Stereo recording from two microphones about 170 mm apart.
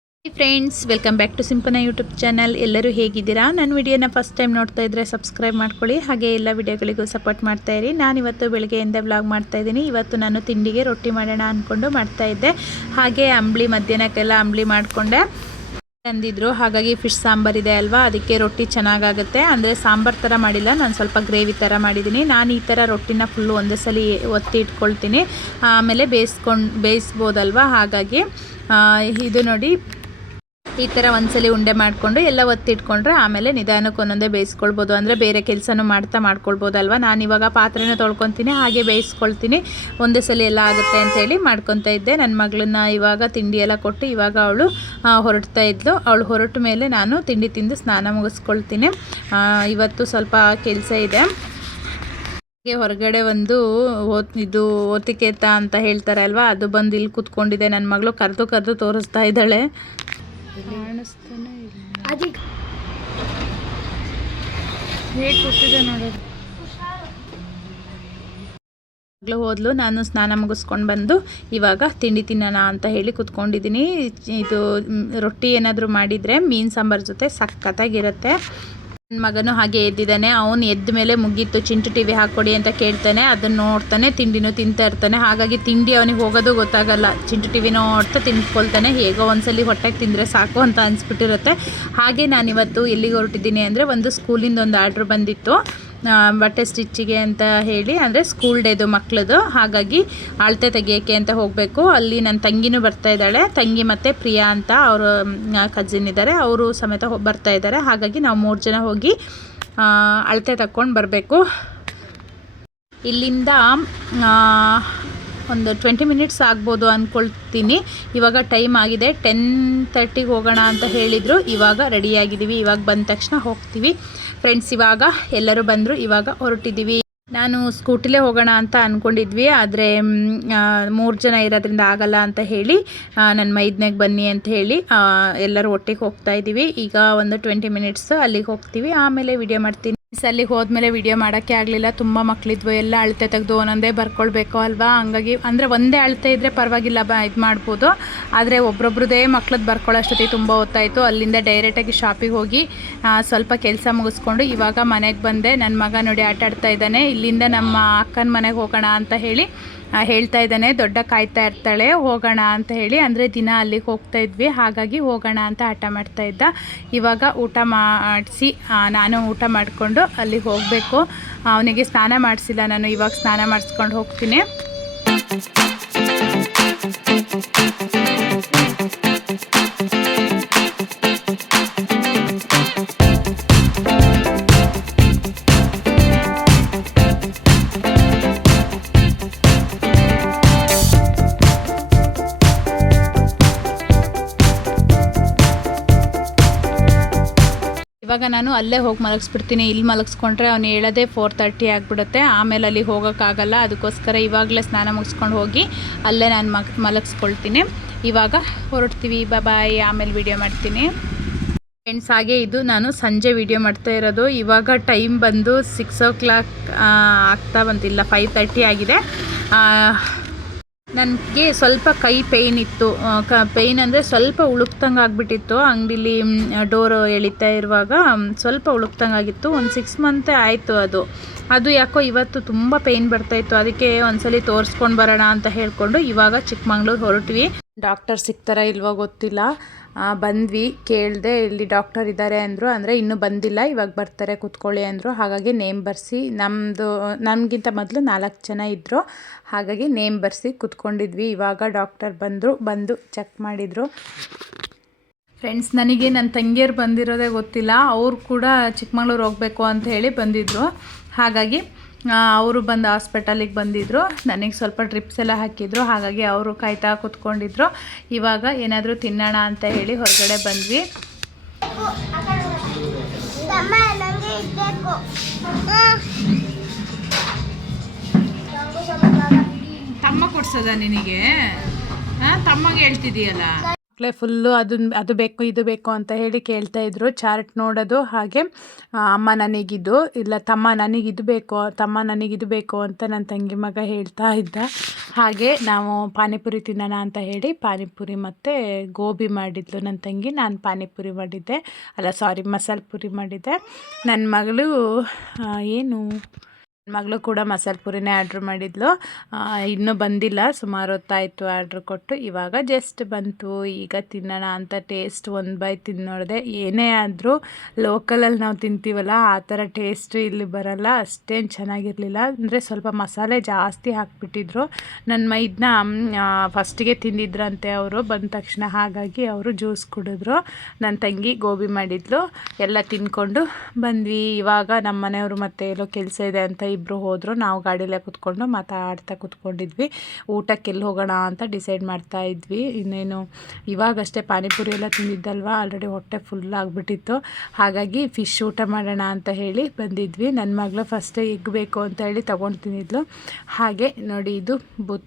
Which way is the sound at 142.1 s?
25° left (ahead or behind).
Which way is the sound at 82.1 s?
30° left (ahead or behind).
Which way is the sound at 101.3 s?
20° left (ahead or behind).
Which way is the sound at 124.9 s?
25° left (ahead or behind).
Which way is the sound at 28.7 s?
10° left (ahead or behind).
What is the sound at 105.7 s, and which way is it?
Speech, 30° left (ahead or behind).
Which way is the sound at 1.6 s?
35° left (ahead or behind).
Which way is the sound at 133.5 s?
15° left (ahead or behind).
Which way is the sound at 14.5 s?
25° left (ahead or behind).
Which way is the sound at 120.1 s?
20° left (ahead or behind).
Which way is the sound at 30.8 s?
25° left (ahead or behind).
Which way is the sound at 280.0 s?
85° right.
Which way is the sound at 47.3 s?
25° left (ahead or behind).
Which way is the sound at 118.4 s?
20° left (ahead or behind).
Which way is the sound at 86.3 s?
15° left (ahead or behind).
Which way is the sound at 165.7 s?
25° left (ahead or behind).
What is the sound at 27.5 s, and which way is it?
Speech, 25° left (ahead or behind).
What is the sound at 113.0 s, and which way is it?
A woman's voice, 30° left (ahead or behind).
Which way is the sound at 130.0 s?
5° left (ahead or behind).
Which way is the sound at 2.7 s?
45° left (ahead or behind).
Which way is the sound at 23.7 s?
20° left (ahead or behind).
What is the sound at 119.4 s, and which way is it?
Speech, 35° left (ahead or behind).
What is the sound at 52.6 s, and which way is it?
Speech, 30° left (ahead or behind).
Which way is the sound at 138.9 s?
20° left (ahead or behind).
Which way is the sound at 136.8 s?
15° left (ahead or behind).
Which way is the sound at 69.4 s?
25° left (ahead or behind).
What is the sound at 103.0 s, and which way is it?
Speech, 25° left (ahead or behind).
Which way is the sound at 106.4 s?
15° left (ahead or behind).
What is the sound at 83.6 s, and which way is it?
Speech, 10° left (ahead or behind).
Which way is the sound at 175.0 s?
Centre (ahead or behind).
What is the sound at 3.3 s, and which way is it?
Speech, 30° left (ahead or behind).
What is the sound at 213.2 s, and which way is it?
Speech, 15° left (ahead or behind).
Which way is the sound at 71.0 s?
20° left (ahead or behind).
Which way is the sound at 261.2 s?
15° left (ahead or behind).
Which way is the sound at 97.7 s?
15° left (ahead or behind).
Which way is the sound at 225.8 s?
10° left (ahead or behind).